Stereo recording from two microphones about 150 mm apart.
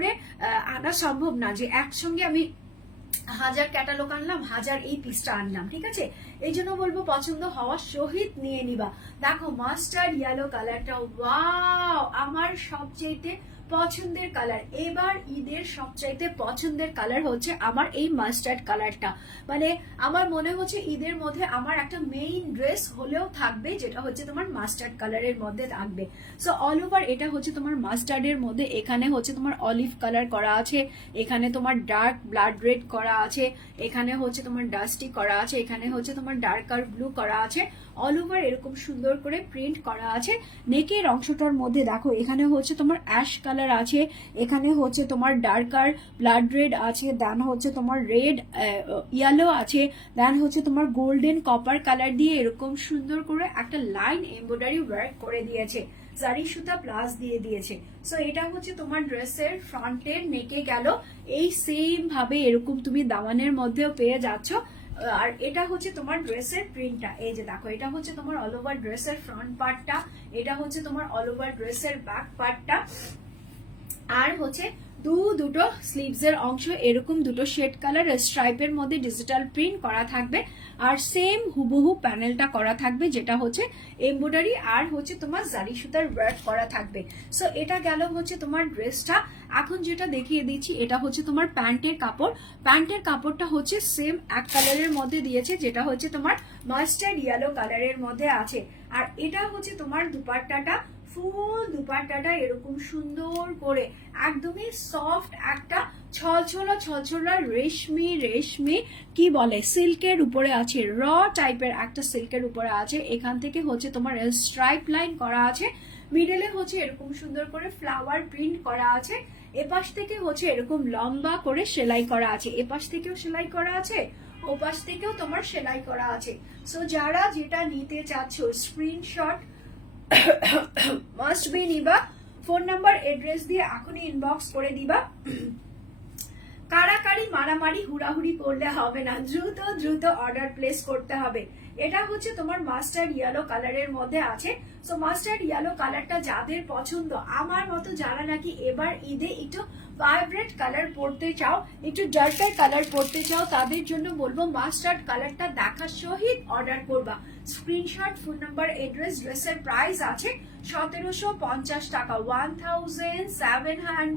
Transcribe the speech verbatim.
আনা সম্ভব না যে একসঙ্গে আমি হাজার ক্যাটালগ আনলাম, হাজার এই পিসটা আনলাম, ঠিক আছে? এই জন্য বলবো পছন্দ হওয়ার সহিত নিয়ে নিবা। দেখো মাস্টার্ড ইয়েলো কালারটা, ওয়াও, আমার সবচেয়ে পছন্দের কালার। এবার ঈদের সবচাইতে পছন্দের কালার হচ্ছে আমার এই মাস্টার্ড কালারটা। মানে আমার মনে হচ্ছে ঈদের মধ্যে আমার একটা মেইন ড্রেস হলেও থাকবে, যেটা হচ্ছে তোমার মাস্টার্ড কালারের মধ্যে থাকবে। সো অল ওভার এটা হচ্ছে তোমার মাস্টার্ডের মধ্যে, এখানে হচ্ছে তোমার অলিভ কালার করা আছে, এখানে তোমার ডার্ক ব্লাড রেড করা আছে, এখানে হচ্ছে তোমার ডাস্টি করা আছে, এখানে হচ্ছে তোমার ডার্কার ব্লু করা আছে। অল ওভার এরকম সুন্দর করে প্রিন্ট করা আছে। নেকের অংশটার মধ্যে দেখো এখানে হচ্ছে তোমার অ্যাশ কালার আছে, এখানে হচ্ছে তোমার ডার্কার ব্লাড রেড আছে, দেন হচ্ছে তোমার রেড ইয়েলো আছে, দেন হচ্ছে তোমার গোল্ডেন কপার কালার দিয়ে এরকম সুন্দর করে একটা লাইন এমব্রয়ডারি ওয়ার্ক করে দিয়েছে, জারি সুতা প্লাস দিয়ে দিয়েছে। সো এটা হচ্ছে তোমার ড্রেসের ফ্রন্টের নেকে গেল। এই সেম ভাবে এরকম তুমি দামানের মধ্যেও পেয়ে যাচ্ছ। আর এটা হচ্ছে তোমার ড্রেসের প্রিন্টটা, এই যে দেখো এটা হচ্ছে তোমার অল ওভার ড্রেসের ফ্রন্ট পার্টটা, এটা হচ্ছে তোমার অল ওভার ড্রেসের ব্যাক পার্টটা, আর হচ্ছে দু দুটো স্লিভস এর অংশ এরকম দুটো শেড কালার স্ট্রাইপের মধ্যে ডিজিটাল প্রিন্ট করা থাকবে, আর সেম হুবহু প্যানেলটা করা থাকবে, যেটা হচ্ছে এমব্রয়ডারি আর হচ্ছে তোমার জারি সুতার ওয়ার্ক করা থাকবে। সো এটা গেল হচ্ছে তোমার ড্রেসটা। এখন যেটা দেখিয়ে দিচ্ছি এটা হচ্ছে তোমার প্যান্টের কাপড়। প্যান্টের কাপড়টা হচ্ছে সেম এক কালারের মধ্যে দিয়েছে, যেটা হচ্ছে তোমার মাস্টার্ড ইয়েলো কালারের মধ্যে আছে। আর এটা হচ্ছে তোমার দুপাট্টাটা, ফুল দুপাট্টাটা এরকম সুন্দর করে একদমই সফট একটা ছলছলা ছলছলা রেশমি রেশমি কি বলে সিল্কের উপরে আছে, র টাইপের একটা সিল্কের উপরে আছে। এখান থেকে হচ্ছে তোমার স্ট্রাইপ লাইন করা আছে, মিডলে হচ্ছে এরকম সুন্দর করে ফ্লাওয়ার প্রিন্ট করা আছে, এপাশ থেকে হচ্ছে এরকম লম্বা করে সেলাই করা আছে, এপাশ থেকেও সেলাই করা আছে, ওপাশ থেকেও তোমার সেলাই করা আছে। সো যারা যেটা নিতে চাচ্ছ স্ক্রিনশট মাস্ট বি নিবা, ফোন নাম্বার এড্রেস দিয়ে এখনই ইনবক্স করে দিবা। কারাকারি মারামারি হুড়াহুড়ি করলে হবে না, দ্রুত দ্রুত অর্ডার প্লেস করতে হবে। এটা হচ্ছে তোমার মাস্টার্ড ইয়েলো কালারের মধ্যে আছে। সো মাস্টার্ড ইয়েলো কালারটা যাদের পছন্দ, আমার মতো যারা নাকি এবার ঈদে একটু ভাইব্রেন্ট কালার পরতে চাও, একটু ডার্কার কালার পরতে চাও, তাদের জন্য বলবো মাস্টার্ড কালারটা দেখার সহিত অর্ডার করবা। স্ক্রিনশট, ফোন নাম্বার, এড্রেস, ড্রেসের প্রাইস আছে সতেরোশো পঞ্চাশ টাকা, ওয়ান থাউজেন্ড সেভেন হান্ড্রেড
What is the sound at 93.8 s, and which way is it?
A woman's voice, 25° right (ahead or behind).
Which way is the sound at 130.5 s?
25° right (ahead or behind).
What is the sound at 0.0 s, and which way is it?
A woman's voice, 20° right (ahead or behind).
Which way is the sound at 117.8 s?
20° right (ahead or behind).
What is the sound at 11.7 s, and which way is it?
A woman's voice, 20° right (ahead or behind).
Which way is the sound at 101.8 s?
15° right (ahead or behind).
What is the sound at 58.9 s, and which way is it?
A woman's voice, 20° right (ahead or behind).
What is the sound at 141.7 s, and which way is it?
A woman's voice, 20° right (ahead or behind).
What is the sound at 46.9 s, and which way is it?
A woman's voice, 25° right (ahead or behind).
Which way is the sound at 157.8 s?
20° right (ahead or behind).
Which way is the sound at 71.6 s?
20° right (ahead or behind).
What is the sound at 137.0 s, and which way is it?
A woman's voice, 15° right (ahead or behind).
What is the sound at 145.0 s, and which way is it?
A woman's voice, 20° right (ahead or behind).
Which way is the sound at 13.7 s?
20° right (ahead or behind).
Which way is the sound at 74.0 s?
20° right (ahead or behind).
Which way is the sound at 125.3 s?
20° right (ahead or behind).